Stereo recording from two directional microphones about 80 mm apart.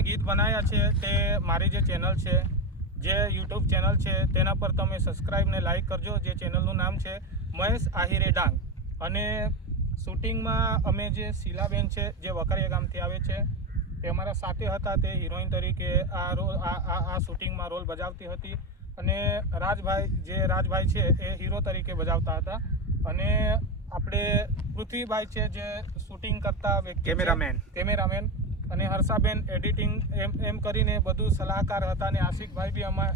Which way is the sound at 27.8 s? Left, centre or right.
Right.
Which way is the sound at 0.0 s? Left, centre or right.
Right.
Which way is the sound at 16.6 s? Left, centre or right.
Right.